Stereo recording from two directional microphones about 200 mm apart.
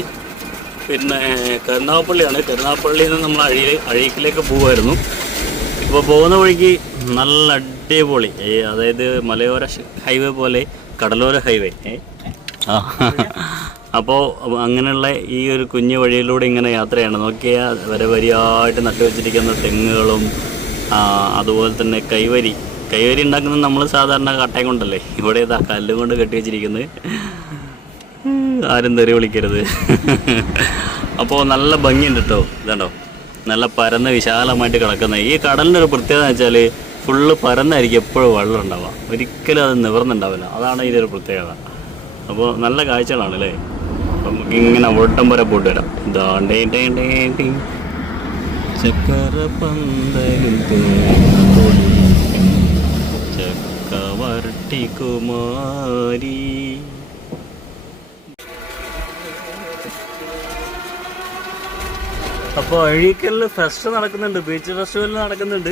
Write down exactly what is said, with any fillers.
പിന്നെ കരുനാഗപ്പള്ളിയാണ്. കരുനാഗപ്പള്ളിയിൽ നിന്ന് നമ്മൾ അഴി അഴീക്കിലേക്ക് പോകുമായിരുന്നു. ഇപ്പോൾ പോകുന്ന വഴിക്ക് നല്ല അടിപൊളി, അതായത് മലയോര ഹൈവേ പോലെ കടലോര ഹൈവേ. ആ അപ്പോൾ അങ്ങനെയുള്ള ഈ ഒരു കുഞ്ഞു വഴിയിലൂടെ ഇങ്ങനെ യാത്രയാണ്. നോക്കിയാൽ വരെ വരിയായിട്ട് നട്ടു വെച്ചിരിക്കുന്ന തെങ്ങുകളും അതുപോലെ തന്നെ കൈവരി കൈവരി ഉണ്ടാക്കുന്നത് നമ്മൾ സാധാരണ കട്ടയം കൊണ്ടല്ലേ, ഇവിടെ ഇതാ കല്ലും കൊണ്ട് കെട്ടി വെച്ചിരിക്കുന്നത്. ആരും തെറി വിളിക്കരുത്. അപ്പോൾ നല്ല ഭംഗിയുണ്ട് കേട്ടോ. ഇതാണ്ടോ നല്ല പരന്ന് വിശാലമായിട്ട് കിടക്കുന്ന ഈ കടലിൻ്റെ ഒരു പ്രത്യേകത എന്ന് വെച്ചാൽ ഫുള്ള് പരന്നായിരിക്കും എപ്പോഴും വെള്ളം ഉണ്ടാവുക, ഒരിക്കലും അത് നിവർന്നുണ്ടാവില്ല. അതാണ് ഇതിൻ്റെ ഒരു പ്രത്യേകത. അപ്പോൾ നല്ല കാഴ്ചകളാണ് അല്ലേ. നമുക്ക് ഇങ്ങനെ ഒട്ടം വരെ പോയിട്ട് വരാം. ഇതാണ്ടേ ചക്കര പന്തലിൽ ചക്കവരട്ടി കുമാരി. അപ്പോൾ അഴീക്കലിൽ ഫെസ്റ്റ് നടക്കുന്നുണ്ട്, ബീച്ച് ഫെസ്റ്റിവൽ നടക്കുന്നുണ്ട്.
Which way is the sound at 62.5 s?
15° left (ahead or behind).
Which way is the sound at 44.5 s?
15° right (ahead or behind).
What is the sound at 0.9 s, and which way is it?
Speech, 15° right (ahead or behind).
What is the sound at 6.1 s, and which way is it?
Speech, 10° right (ahead or behind).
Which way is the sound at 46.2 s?
20° right (ahead or behind).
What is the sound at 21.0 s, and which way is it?
Speech, 15° right (ahead or behind).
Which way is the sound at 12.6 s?
10° right (ahead or behind).